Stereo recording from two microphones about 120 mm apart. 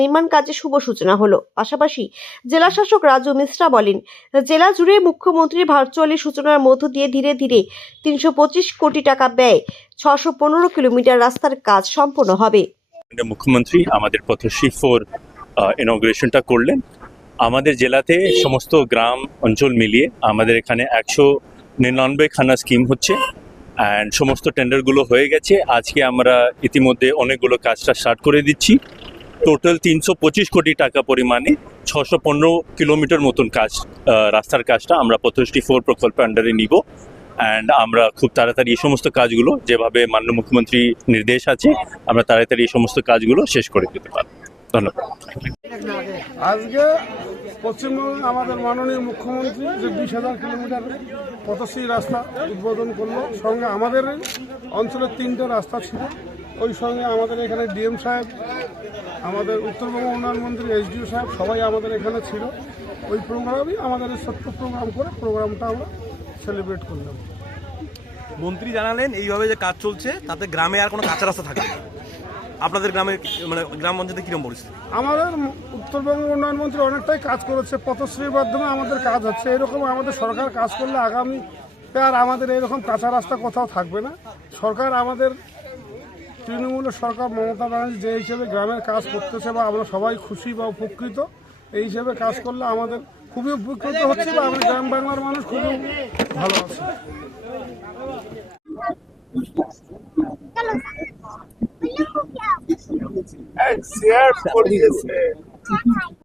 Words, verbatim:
নির্মাণ কাজে শুভ সূচনা হলো। পাশাপাশি জেলা শাসক রাজু মিশ্রা বলেন, জেলা জুড়ে মুখ্যমন্ত্রীর ভার্চুয়ালি সূচনার মধ্য দিয়ে ধীরে ধীরে তিনশো পঁচিশ কোটি টাকা ব্যয় ছশো পনেরো কিলোমিটার রাস্তার কাজ সম্পন্ন হবে। মুখ্যমন্ত্রী আমাদের পথশ্রী ফোর ইনঅগ্রেশনটা করলেন। আমাদের জেলাতে সমস্ত গ্রাম অঞ্চল মিলিয়ে আমাদের এখানে একশো নিরানব্বই খানা স্কিম হচ্ছে অ্যান্ড সমস্ত টেন্ডারগুলো হয়ে গেছে। আজকে আমরা ইতিমধ্যে অনেকগুলো কাজটা স্টার্ট করে দিচ্ছি। টোটাল তিনশো পঁচিশ কোটি টাকা পরিমাণে ছশো পনেরো কিলোমিটার মতন কাজ, রাস্তার কাজটা আমরা পথশ্রী ফোর প্রকল্পের আন্ডারে নিব অ্যান্ড আমরা খুব তাড়াতাড়ি এই সমস্ত কাজগুলো, যেভাবে মাননীয় মুখ্যমন্ত্রী নির্দেশ আছে, আমরা তাড়াতাড়ি এই সমস্ত কাজগুলো শেষ করে দিতে পারব। ধন্যবাদ। আজকে পশ্চিমবঙ্গে আমাদের মাননীয় মুখ্যমন্ত্রী যে বিশ হাজার কিলোমিটার পথশ্রী রাস্তা উদ্বোধন করলো, সঙ্গে আমাদের অঞ্চলের তিনটে রাস্তা ছিল, ওই সঙ্গে আমাদের এখানে ডিএম সাহেব, আমাদের উত্তরবঙ্গ উন্নয়ন মন্ত্রী এসডিও সাহেব সবাই আমাদের এখানে ছিল। ওই প্রোগ্রামই আমাদের ছোট্ট প্রোগ্রাম করে প্রোগ্রামটা আমরা সেলিব্রেট করলাম। মন্ত্রী জানালেন এইভাবে যে কাজ চলছে তাতে গ্রামে আর কোনো কাঁচা রাস্তা থাকে না। আপনাদের গ্রামে মানে গ্রাম পঞ্চায়েতে কিরকম পরিস্থিতি? আমাদের উত্তরবঙ্গ উন্নয়ন মন্ত্রী অনেকটাই কাজ করেছে, পথশ্রীর মাধ্যমে আমাদের কাজ হচ্ছে। এরকম আমাদের সরকার কাজ করলে আগামী আর আমাদের এরকম কাঁচা রাস্তা কোথাও থাকবে না। সরকার আমাদের তৃণমূলের সরকার মমতা ব্যানার্জি যে হিসেবে গ্রামের কাজ করতেছে বা আমরা সবাই খুশি বা উপকৃত, এই হিসেবে কাজ করলে আমাদের খুবই উপকৃত হচ্ছে বা আমাদের গ্রাম বাংলার মানুষ খুবই ভালো আছে। শেয়ার করে দিয়েছে।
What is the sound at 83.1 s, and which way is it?
Speech, 10° left (ahead or behind).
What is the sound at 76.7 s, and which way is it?
A man's voice, 20° left (ahead or behind).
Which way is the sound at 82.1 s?
35° left (ahead or behind).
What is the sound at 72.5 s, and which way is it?
A man's voice, 30° left (ahead or behind).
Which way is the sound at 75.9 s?
40° left (ahead or behind).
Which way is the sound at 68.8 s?
20° left (ahead or behind).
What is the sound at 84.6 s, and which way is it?
Speech, 30° left (ahead or behind).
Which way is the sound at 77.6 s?
35° left (ahead or behind).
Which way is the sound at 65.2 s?
25° left (ahead or behind).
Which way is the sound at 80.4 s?
35° left (ahead or behind).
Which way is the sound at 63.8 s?
20° left (ahead or behind).